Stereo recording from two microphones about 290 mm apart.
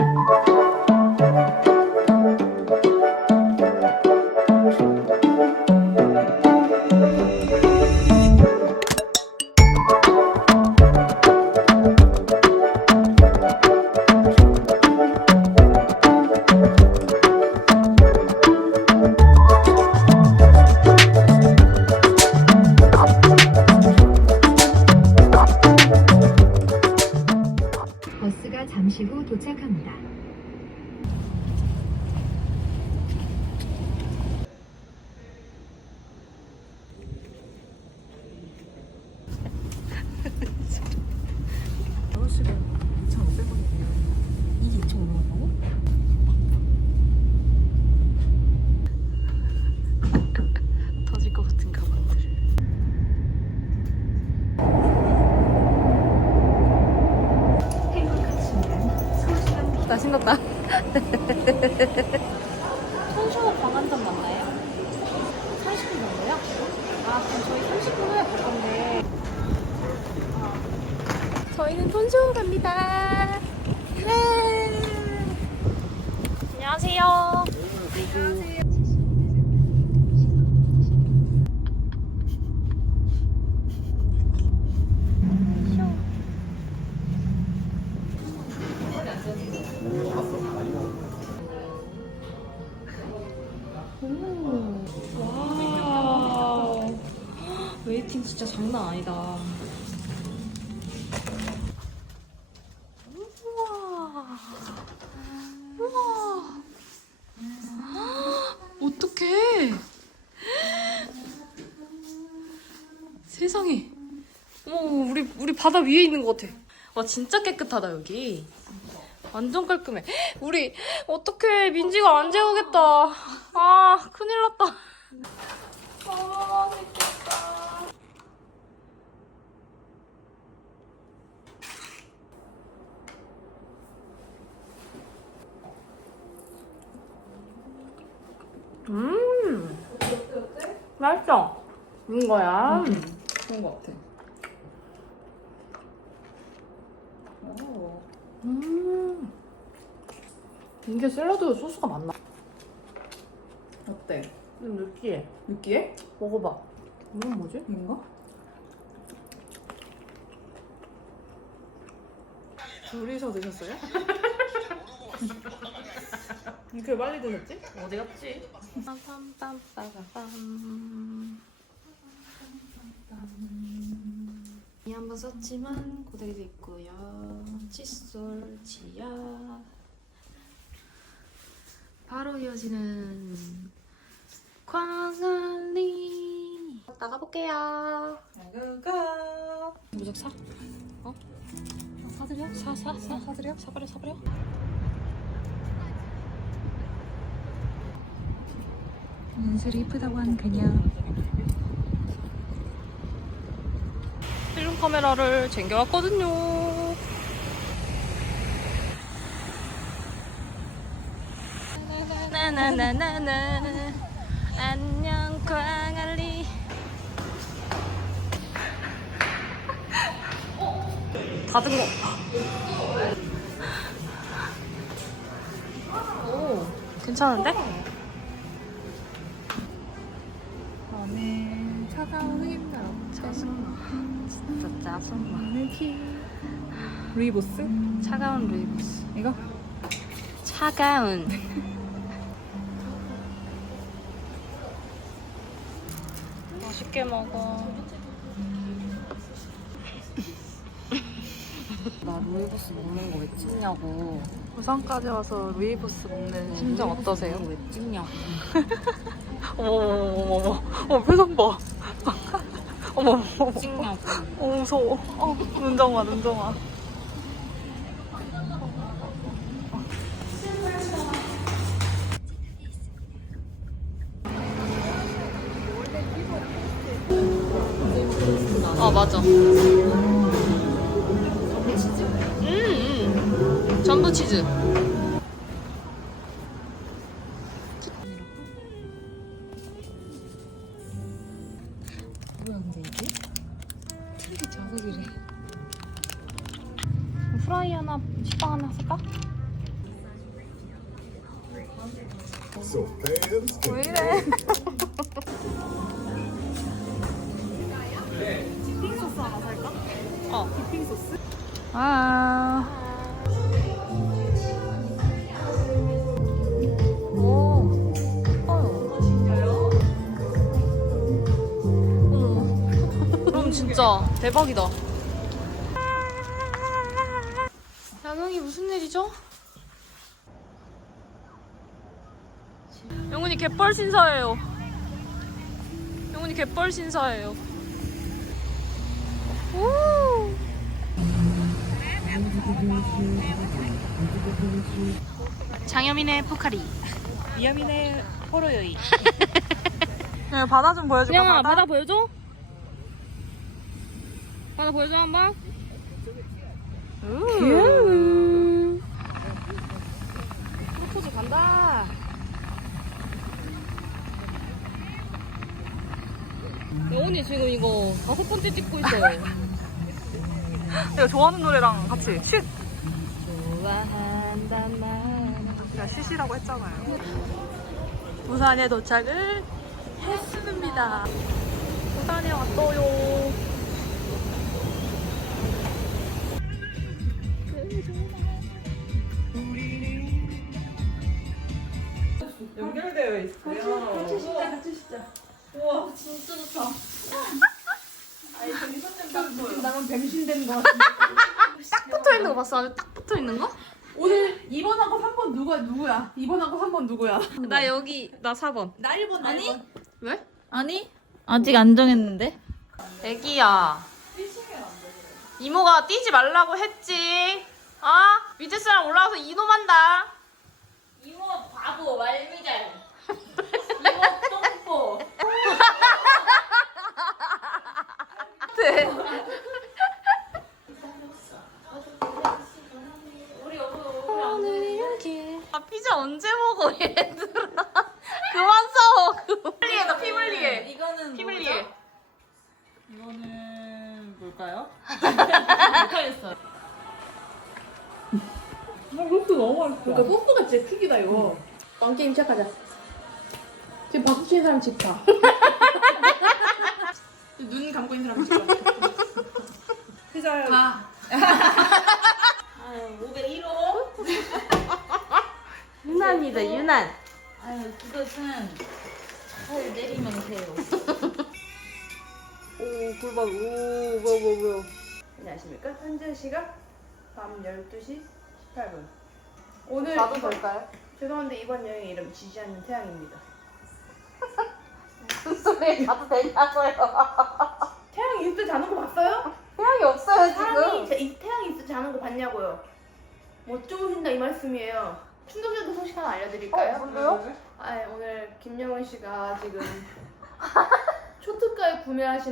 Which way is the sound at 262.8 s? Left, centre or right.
Centre.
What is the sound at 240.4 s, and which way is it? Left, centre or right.
Speech, centre.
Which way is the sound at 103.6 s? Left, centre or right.
Centre.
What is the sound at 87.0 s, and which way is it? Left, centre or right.
Vehicle, centre.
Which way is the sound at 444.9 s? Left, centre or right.
Centre.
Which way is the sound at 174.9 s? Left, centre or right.
Centre.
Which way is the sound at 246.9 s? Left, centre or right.
Centre.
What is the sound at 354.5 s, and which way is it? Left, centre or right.
Speech, right.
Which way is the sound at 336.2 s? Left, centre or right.
Centre.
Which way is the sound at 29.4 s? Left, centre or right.
Centre.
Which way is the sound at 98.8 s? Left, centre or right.
Centre.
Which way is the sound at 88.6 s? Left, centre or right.
Centre.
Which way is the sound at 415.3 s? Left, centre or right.
Centre.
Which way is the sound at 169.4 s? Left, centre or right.
Centre.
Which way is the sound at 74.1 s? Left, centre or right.
Centre.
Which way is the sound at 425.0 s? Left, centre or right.
Centre.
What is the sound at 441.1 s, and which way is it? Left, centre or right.
Speech, centre.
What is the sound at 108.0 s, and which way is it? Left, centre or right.
Wheeze, centre.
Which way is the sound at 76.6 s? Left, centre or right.
Centre.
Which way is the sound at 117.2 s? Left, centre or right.
Centre.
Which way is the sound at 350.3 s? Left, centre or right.
Centre.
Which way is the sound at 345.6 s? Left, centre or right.
Centre.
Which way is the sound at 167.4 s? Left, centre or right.
Centre.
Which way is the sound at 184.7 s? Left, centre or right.
Centre.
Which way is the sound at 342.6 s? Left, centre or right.
Left.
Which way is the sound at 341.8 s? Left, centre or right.
Left.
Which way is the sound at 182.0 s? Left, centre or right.
Centre.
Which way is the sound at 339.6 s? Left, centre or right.
Centre.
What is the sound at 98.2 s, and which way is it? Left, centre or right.
A woman's voice, centre.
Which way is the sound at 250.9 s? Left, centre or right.
Centre.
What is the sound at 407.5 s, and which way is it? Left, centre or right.
A woman's voice, centre.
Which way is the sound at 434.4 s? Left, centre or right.
Centre.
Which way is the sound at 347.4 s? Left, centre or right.
Left.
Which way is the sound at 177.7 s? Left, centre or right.
Centre.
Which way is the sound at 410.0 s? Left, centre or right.
Centre.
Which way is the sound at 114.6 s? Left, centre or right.
Centre.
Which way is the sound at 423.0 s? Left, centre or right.
Centre.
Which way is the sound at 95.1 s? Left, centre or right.
Left.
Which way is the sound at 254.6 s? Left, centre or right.
Centre.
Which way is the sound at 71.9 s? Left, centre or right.
Centre.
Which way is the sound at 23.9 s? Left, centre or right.
Centre.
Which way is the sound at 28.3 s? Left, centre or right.
Centre.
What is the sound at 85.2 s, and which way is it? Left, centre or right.
Vehicle, centre.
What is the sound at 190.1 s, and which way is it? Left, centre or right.
Child singing, centre.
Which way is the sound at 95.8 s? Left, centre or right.
Centre.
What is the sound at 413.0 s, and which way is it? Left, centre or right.
A woman's voice, centre.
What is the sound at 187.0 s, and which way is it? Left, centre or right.
Speech, centre.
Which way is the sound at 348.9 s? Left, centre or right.
Centre.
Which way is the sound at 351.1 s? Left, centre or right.
Right.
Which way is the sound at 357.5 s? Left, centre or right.
Right.